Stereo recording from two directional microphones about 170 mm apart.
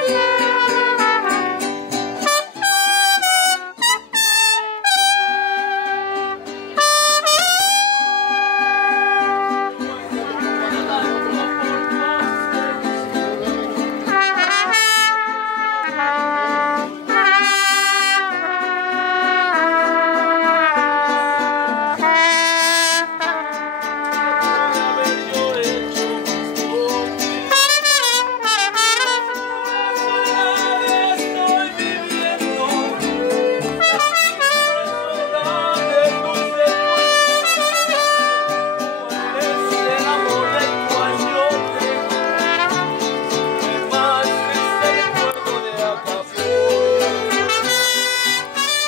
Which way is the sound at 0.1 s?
60° right (ahead or behind).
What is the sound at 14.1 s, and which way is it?
Trumpet, 70° right (ahead or behind).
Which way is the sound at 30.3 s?
45° right (ahead or behind).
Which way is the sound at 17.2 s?
65° right (ahead or behind).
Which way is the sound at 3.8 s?
20° right (ahead or behind).